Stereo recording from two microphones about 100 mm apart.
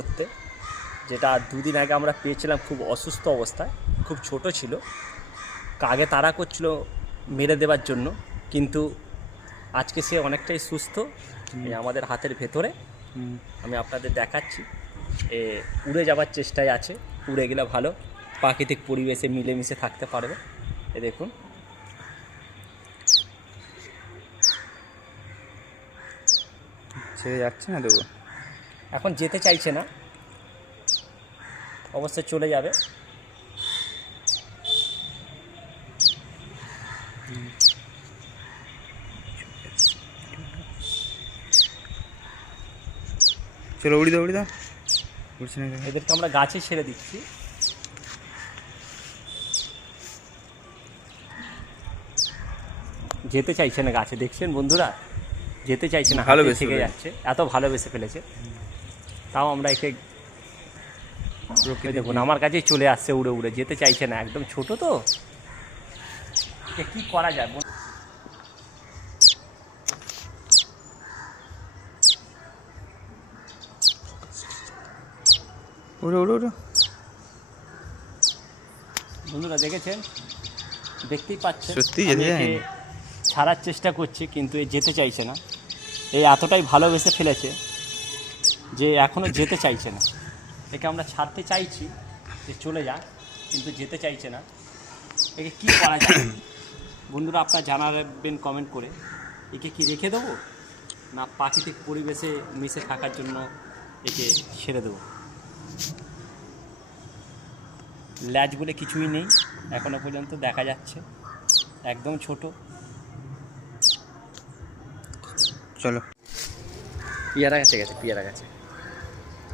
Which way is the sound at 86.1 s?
50° right (ahead or behind).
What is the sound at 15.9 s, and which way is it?
Speech, 40° right (ahead or behind).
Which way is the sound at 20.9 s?
50° right (ahead or behind).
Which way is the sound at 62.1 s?
10° right (ahead or behind).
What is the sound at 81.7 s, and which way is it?
Speech, 5° right (ahead or behind).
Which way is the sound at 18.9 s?
65° right (ahead or behind).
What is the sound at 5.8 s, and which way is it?
A man's voice, 30° right (ahead or behind).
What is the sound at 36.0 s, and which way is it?
Bird, 65° right (ahead or behind).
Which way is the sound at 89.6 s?
35° right (ahead or behind).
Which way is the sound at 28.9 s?
45° right (ahead or behind).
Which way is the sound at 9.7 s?
30° right (ahead or behind).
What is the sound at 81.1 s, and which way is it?
Speech, 30° right (ahead or behind).